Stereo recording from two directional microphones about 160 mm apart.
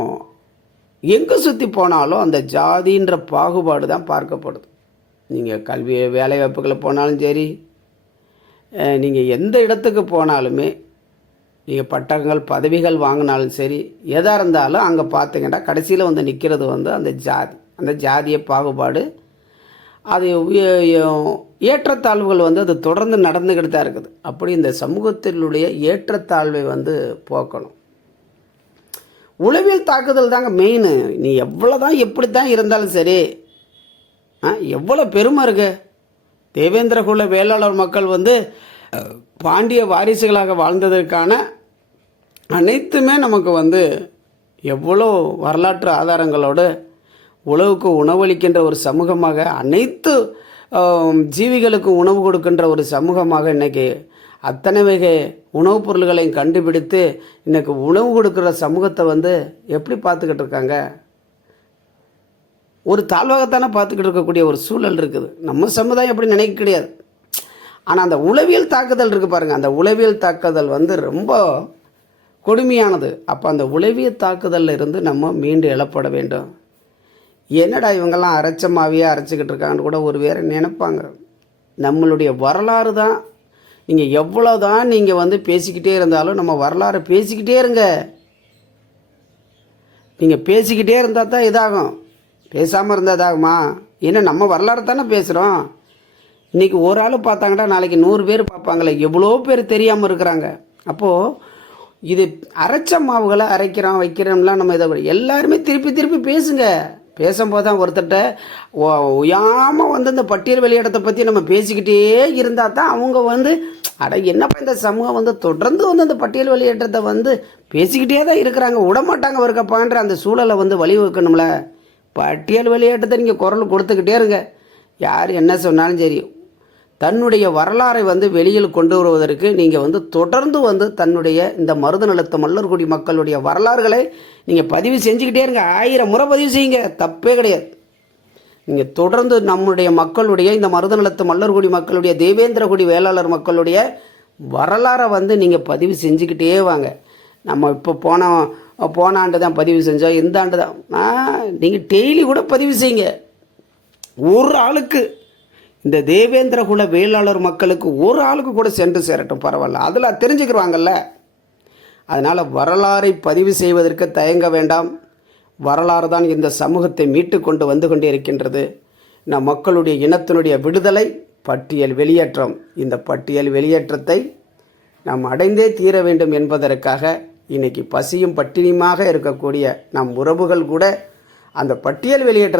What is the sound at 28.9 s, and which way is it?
A man's voice, 25° left (ahead or behind).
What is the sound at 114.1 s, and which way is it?
Speech, 30° left (ahead or behind).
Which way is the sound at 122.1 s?
50° left (ahead or behind).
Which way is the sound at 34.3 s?
30° left (ahead or behind).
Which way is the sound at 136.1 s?
35° left (ahead or behind).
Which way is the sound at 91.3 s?
25° left (ahead or behind).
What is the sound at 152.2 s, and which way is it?
Speech, 25° left (ahead or behind).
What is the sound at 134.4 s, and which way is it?
Speech, 40° left (ahead or behind).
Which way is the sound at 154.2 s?
40° left (ahead or behind).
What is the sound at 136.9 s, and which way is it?
A man's voice, 30° left (ahead or behind).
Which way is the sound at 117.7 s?
40° left (ahead or behind).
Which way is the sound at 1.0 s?
35° left (ahead or behind).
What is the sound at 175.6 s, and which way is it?
Speech, 25° left (ahead or behind).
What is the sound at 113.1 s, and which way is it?
Speech, 30° left (ahead or behind).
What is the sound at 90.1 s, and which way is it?
Speech, 35° left (ahead or behind).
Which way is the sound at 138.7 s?
25° left (ahead or behind).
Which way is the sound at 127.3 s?
30° left (ahead or behind).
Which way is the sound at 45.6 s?
35° left (ahead or behind).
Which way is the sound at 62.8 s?
25° left (ahead or behind).